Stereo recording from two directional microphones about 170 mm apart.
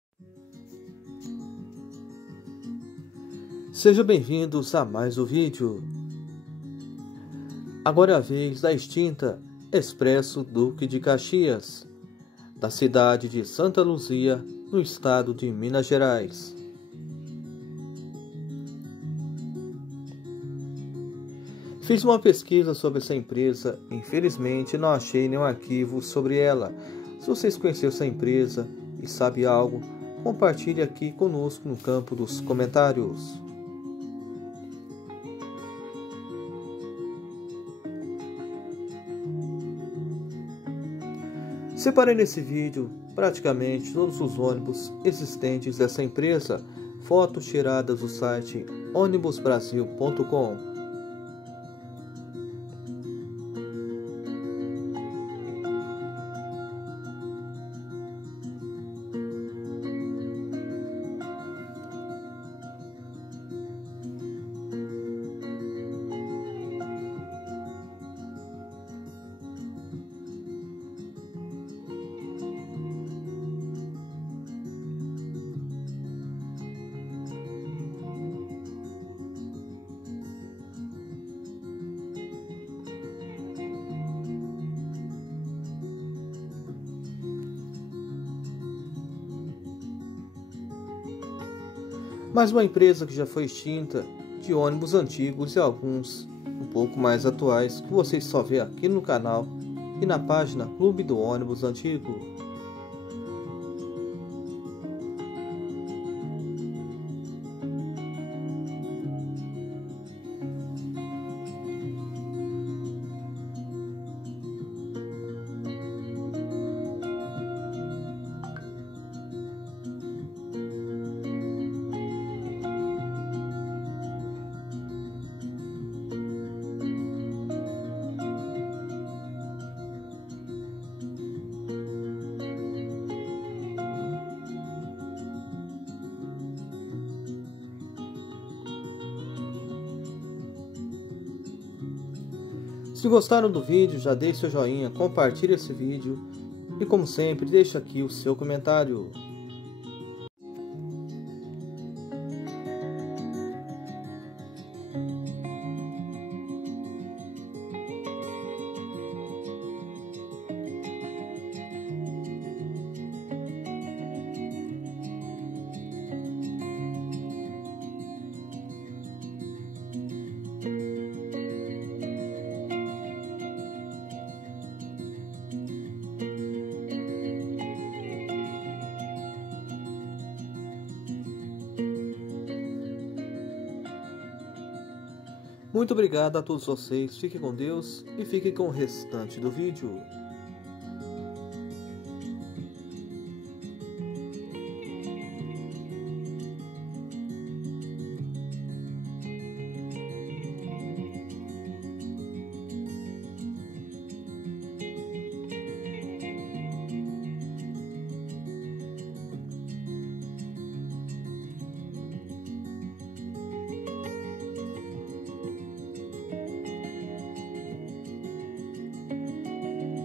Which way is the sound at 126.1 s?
25° right (ahead or behind).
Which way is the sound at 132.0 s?
25° right (ahead or behind).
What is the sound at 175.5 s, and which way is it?
Music, 50° right (ahead or behind).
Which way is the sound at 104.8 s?
25° right (ahead or behind).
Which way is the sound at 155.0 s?
45° right (ahead or behind).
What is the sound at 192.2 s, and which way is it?
Music, 45° right (ahead or behind).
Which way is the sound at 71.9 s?
25° right (ahead or behind).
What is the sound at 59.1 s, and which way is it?
Music, 25° right (ahead or behind).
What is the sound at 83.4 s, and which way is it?
Music, 25° right (ahead or behind).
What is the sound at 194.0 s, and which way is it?
Music, 45° right (ahead or behind).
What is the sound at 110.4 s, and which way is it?
Music, 25° right (ahead or behind).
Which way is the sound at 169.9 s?
50° right (ahead or behind).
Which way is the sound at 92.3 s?
25° left (ahead or behind).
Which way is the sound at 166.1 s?
50° right (ahead or behind).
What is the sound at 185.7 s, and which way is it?
Speech, 35° left (ahead or behind).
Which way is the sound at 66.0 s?
25° right (ahead or behind).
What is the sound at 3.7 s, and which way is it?
Speech, 30° left (ahead or behind).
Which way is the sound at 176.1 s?
50° right (ahead or behind).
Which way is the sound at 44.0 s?
20° left (ahead or behind).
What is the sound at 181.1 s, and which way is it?
Music, 50° right (ahead or behind).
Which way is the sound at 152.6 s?
10° right (ahead or behind).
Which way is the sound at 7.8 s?
30° left (ahead or behind).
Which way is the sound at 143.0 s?
25° left (ahead or behind).